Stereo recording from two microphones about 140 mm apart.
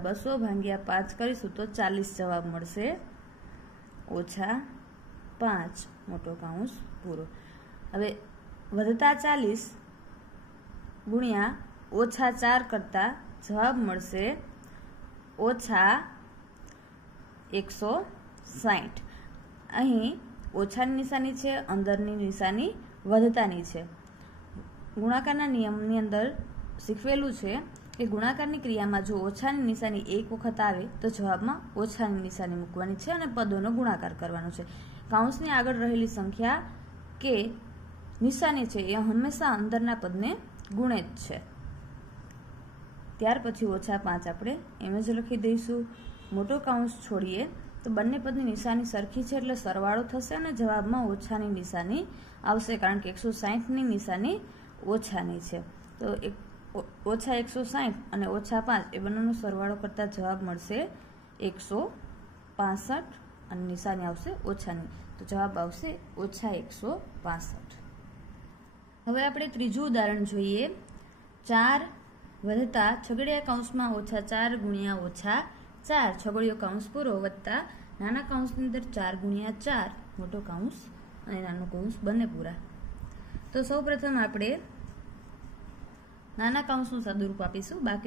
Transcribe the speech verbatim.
बसो भाग्या पांच करीशुं तो चालीस जवाब मळशे। ओछा पांच मोटो काउंस पूरो। हवे वधता चालीस गुणिया ओछा चार करता जवाब मळशे ओछा एक सौ साठ। अहीं ओछानी निशानी छे, अंदरनी निशानी वधतानी छे। गुणाकारना नियमनी अंदर शीखवेलुं छे कि गुणाकारनी क्रियामां जो ओछानी निशानी एक वखत आवे तो जवाबमां ओछानी निशानी मूकवानी छे अने पदोनो गुणाकार करवानो छे। काउंसनी आगळ रहेली संख्या के निशानी छे ए हमेशा अंदरना पदने गुणे ज छे। त्यार पछी ओछा पांच आपणे एम ज लखी दईशुं। मोटो काउंस छोड़ीए तो बंने पदनी निशानी सरखी छे एटले सरवाळो थशे अने जवाबमां ओछानी निशानी आवशे, कारण के एक सौ साठ नी निशानी ओछानी छे। तो एक ओछा एक सौ साठ अने ओछा पांच ए बंनेनो सरवाळो करता जवाब मळशे एक सौ पांसठ अने निशानी आवशे ओछानी, तो जवाब आवशे ओछा एक सौ पांसठ। हवे आपणे त्रीजुं उदाहरण जोईए। चार वधता छगड़िया काउंसमां ओछा चार गुणिया ओछा चार छगड़ियो काउंस पूरो वत्ता नाना काउंसनी अंदर चार गुणिया चार मोटो काउंस अने नानो काउंस बने पूरा। तो सौ प्रथम आपणे नाना काउंसनुं सादुरूप आपीशुं, बाकी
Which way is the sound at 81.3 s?
70° right (ahead or behind).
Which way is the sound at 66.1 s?
35° right (ahead or behind).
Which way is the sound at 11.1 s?
50° right (ahead or behind).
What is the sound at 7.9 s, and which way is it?
A woman's voice, 50° right (ahead or behind).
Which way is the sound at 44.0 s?
50° right (ahead or behind).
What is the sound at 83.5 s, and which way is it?
A woman's voice, 90° right.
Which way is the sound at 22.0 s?
55° right (ahead or behind).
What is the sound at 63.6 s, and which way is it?
A woman's voice, 40° right (ahead or behind).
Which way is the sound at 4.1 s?
55° right (ahead or behind).